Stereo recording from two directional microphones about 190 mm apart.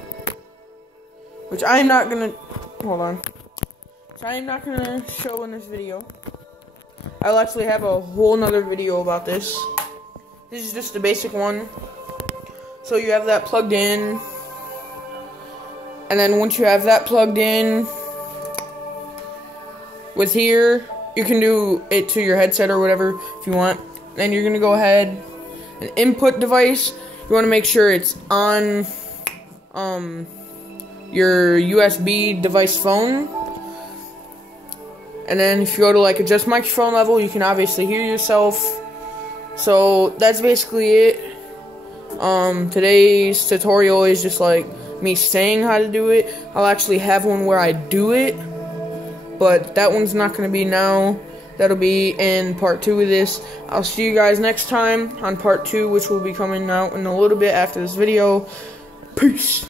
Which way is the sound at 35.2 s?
Centre (ahead or behind).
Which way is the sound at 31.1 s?
Centre (ahead or behind).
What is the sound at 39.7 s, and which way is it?
Speech, 15° right (ahead or behind).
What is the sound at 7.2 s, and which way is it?
A man's voice, 20° left (ahead or behind).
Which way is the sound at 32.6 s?
15° right (ahead or behind).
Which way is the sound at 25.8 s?
Centre (ahead or behind).